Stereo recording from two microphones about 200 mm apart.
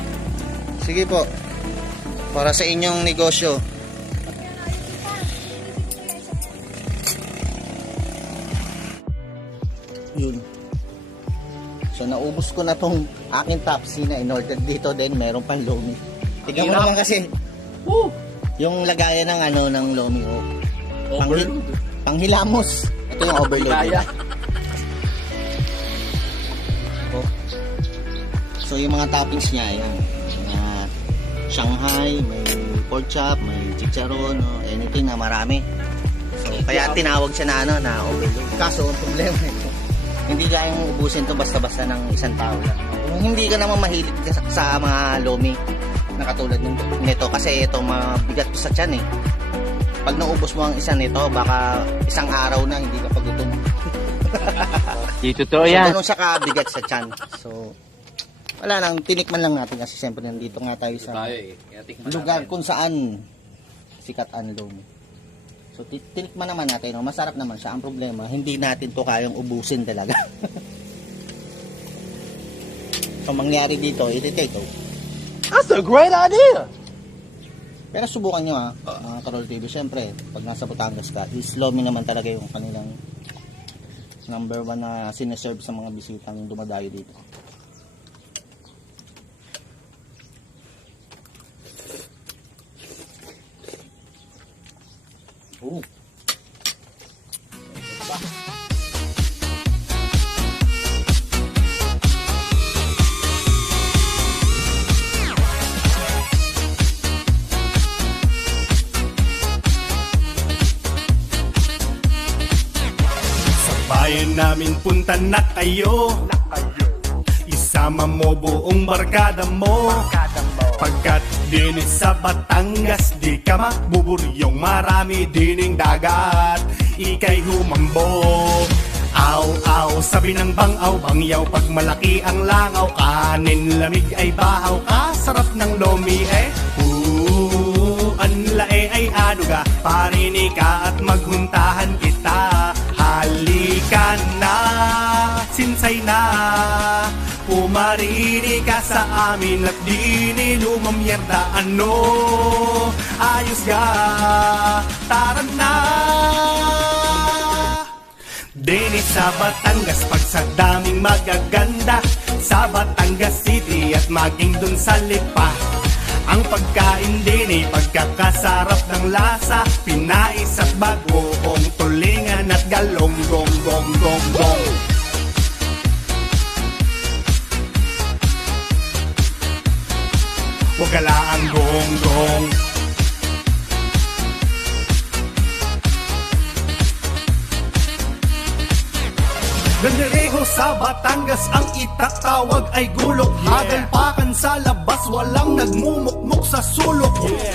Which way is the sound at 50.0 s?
Centre (ahead or behind).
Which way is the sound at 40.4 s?
10° right (ahead or behind).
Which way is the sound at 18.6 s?
40° left (ahead or behind).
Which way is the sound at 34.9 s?
15° right (ahead or behind).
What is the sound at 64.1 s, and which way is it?
Speech, 25° left (ahead or behind).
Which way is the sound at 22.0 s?
40° left (ahead or behind).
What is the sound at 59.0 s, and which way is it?
Speech, 30° left (ahead or behind).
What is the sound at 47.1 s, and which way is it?
Speech, 5° right (ahead or behind).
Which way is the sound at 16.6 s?
40° left (ahead or behind).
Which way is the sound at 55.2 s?
Centre (ahead or behind).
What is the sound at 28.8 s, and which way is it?
Music, 25° right (ahead or behind).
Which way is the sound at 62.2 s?
30° left (ahead or behind).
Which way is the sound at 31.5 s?
20° right (ahead or behind).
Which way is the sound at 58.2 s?
5° left (ahead or behind).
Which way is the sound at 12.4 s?
20° left (ahead or behind).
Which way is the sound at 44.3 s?
10° right (ahead or behind).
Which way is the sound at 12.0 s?
30° left (ahead or behind).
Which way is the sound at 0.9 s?
10° left (ahead or behind).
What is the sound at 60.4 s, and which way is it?
Speech, 35° left (ahead or behind).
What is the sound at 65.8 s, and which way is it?
Speech, 25° left (ahead or behind).